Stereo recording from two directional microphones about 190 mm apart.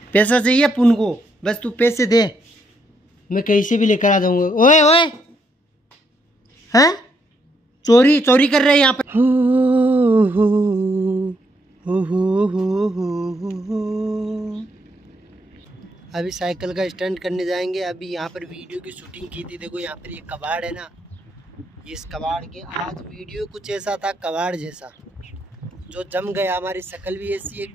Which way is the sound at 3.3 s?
45° left (ahead or behind).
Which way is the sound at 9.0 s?
10° right (ahead or behind).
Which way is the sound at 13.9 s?
Centre (ahead or behind).